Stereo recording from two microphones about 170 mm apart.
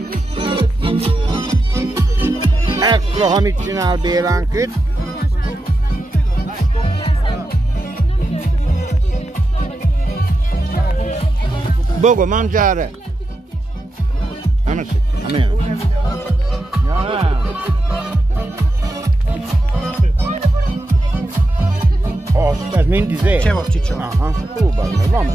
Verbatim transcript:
Ezt tudom, mit csinál Bélánk itt. Bogo, mangiare. Amessi, almeno. Oh, ez mind izé. C'è un ciccione. Aha, hú, van.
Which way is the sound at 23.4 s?
5° left (ahead or behind).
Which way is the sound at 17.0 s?
30° right (ahead or behind).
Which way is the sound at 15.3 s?
30° right (ahead or behind).